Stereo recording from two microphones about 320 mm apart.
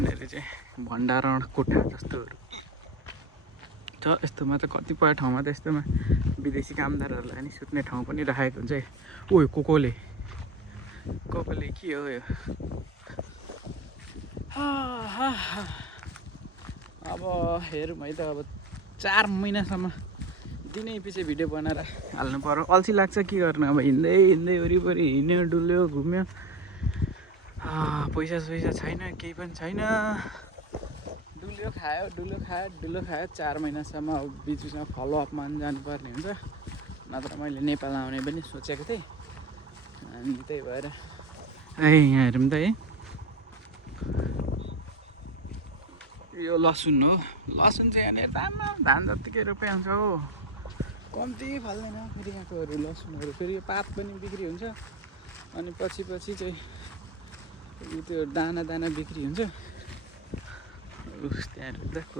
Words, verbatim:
चाहिँ भण्डारण कोठा जस्तोहरू छ। यस्तोमा त कतिपय ठाउँमा त यस्तोमा विदेशी कामदारहरूलाई नि सुत्ने ठाउँ पनि राखेको हुन्छ है। ओ कोकोले कोकोले के हो यो? अब हेरौँ है त, अब चार महिनासम्म दिनै पछि भिडियो बनाएर हाल्नु पर्यो। अल्छी लाग्छ, के गर्नु, अब हिँड्दै हिँड्दै वरिपरि हिँड्यो डुल्यो घुम्यो, पैसा पैसा छैन, केही पनि छैन, डुल्यो खायो डुल्यो खायो डुल्यो खायो चार महिनासम्म। अब बिच बिचमा फलोअपमा जानुपर्ने हुन्छ, नत्र मैले नेपाल आउने पनि सोचेको थिएँ। अनि त्यही भएर ए यहाँ हेरौँ त है, यो लसुन हो। लसुन चाहिँ यहाँनिर दाममा धान जत्तिकै रुपियाँ हुन्छ हो, कम्ती फल्दैन फेरि यहाँकोहरू लसुनहरू। फेरि यो पात पनि बिक्री हुन्छ, अनि पछि पछि चाहिँ त्यो दाना दाना बिक्री हुन्छ। उस त्यहाँ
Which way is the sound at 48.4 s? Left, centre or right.
Centre.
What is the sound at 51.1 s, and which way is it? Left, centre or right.
Speech, left.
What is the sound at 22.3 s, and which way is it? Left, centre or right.
Speech, centre.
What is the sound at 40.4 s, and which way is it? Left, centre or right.
Speech, centre.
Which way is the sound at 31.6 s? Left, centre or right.
Centre.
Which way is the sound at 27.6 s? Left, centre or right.
Centre.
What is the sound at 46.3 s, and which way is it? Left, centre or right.
Speech, centre.